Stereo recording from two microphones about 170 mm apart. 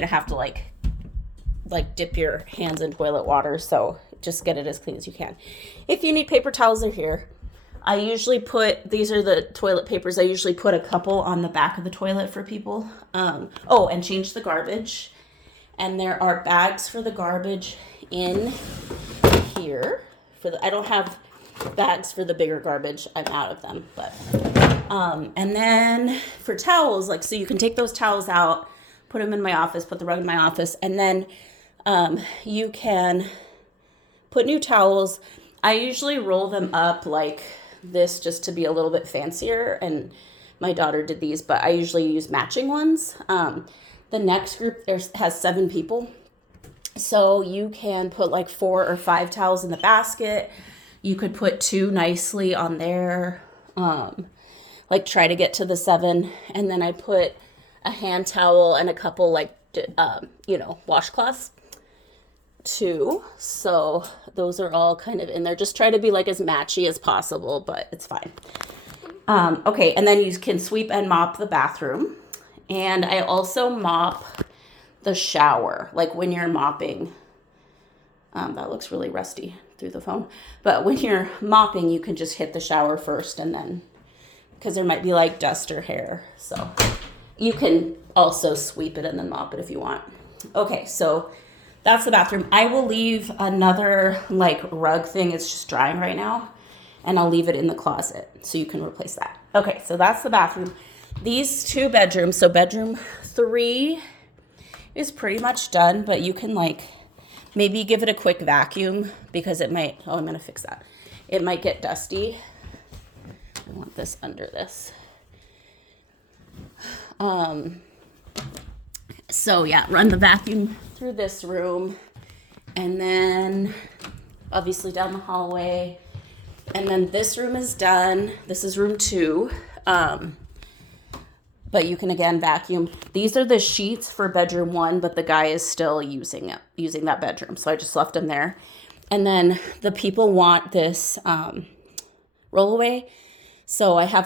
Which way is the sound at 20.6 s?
30° right (ahead or behind).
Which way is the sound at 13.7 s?
10° right (ahead or behind).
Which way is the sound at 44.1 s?
35° right (ahead or behind).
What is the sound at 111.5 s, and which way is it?
Speech, 30° right (ahead or behind).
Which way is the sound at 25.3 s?
55° right (ahead or behind).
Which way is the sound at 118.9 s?
35° right (ahead or behind).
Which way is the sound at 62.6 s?
15° right (ahead or behind).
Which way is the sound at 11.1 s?
15° right (ahead or behind).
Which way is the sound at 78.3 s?
5° right (ahead or behind).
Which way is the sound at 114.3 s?
45° right (ahead or behind).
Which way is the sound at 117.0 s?
55° right (ahead or behind).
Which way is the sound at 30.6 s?
35° right (ahead or behind).